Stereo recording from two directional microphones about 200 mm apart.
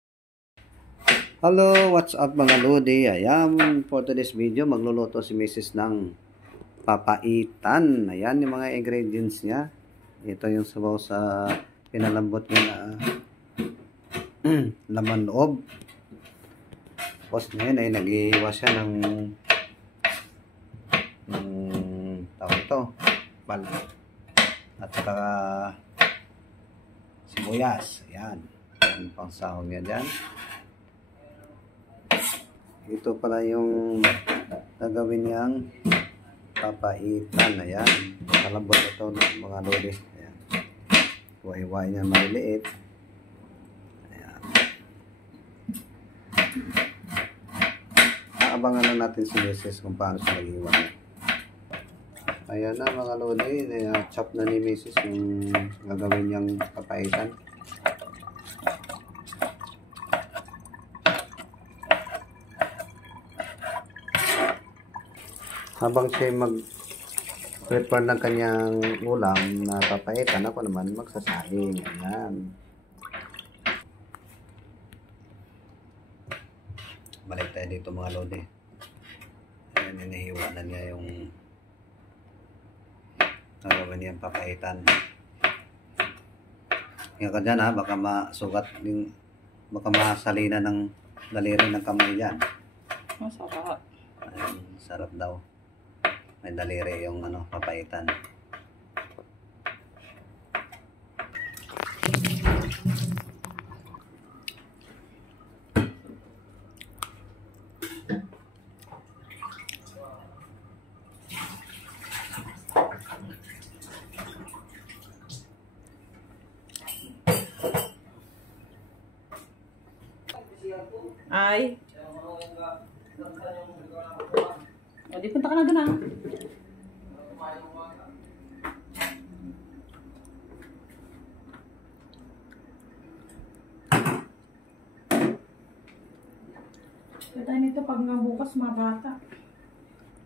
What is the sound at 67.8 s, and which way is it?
Speech, 10° right (ahead or behind).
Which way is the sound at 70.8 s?
Centre (ahead or behind).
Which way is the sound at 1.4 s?
35° right (ahead or behind).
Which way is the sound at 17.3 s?
15° right (ahead or behind).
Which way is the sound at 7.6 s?
10° right (ahead or behind).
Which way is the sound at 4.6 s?
5° left (ahead or behind).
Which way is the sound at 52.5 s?
Centre (ahead or behind).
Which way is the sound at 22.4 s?
5° right (ahead or behind).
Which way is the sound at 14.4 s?
5° left (ahead or behind).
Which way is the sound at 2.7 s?
45° right (ahead or behind).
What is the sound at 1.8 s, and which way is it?
Speech, 35° right (ahead or behind).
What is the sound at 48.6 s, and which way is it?
Speech, 5° left (ahead or behind).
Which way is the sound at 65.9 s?
15° right (ahead or behind).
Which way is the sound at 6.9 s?
15° left (ahead or behind).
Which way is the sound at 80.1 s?
5° left (ahead or behind).